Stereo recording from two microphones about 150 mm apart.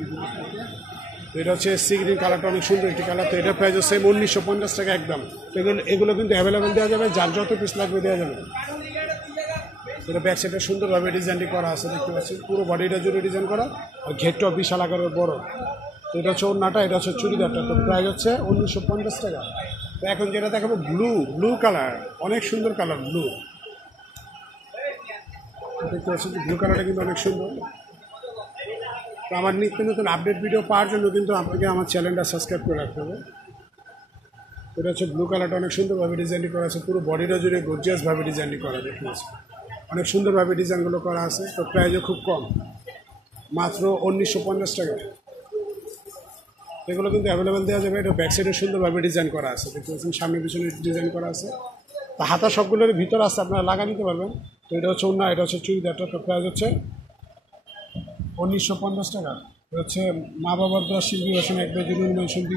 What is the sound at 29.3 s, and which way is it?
A man's voice, 15° right (ahead or behind).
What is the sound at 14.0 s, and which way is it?
A man's voice, 5° left (ahead or behind).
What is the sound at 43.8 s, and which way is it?
Speech, 15° right (ahead or behind).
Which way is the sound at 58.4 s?
10° right (ahead or behind).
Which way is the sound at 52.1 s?
5° right (ahead or behind).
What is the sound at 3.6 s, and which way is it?
A man's voice, 10° right (ahead or behind).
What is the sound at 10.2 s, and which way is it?
A man's voice, 10° right (ahead or behind).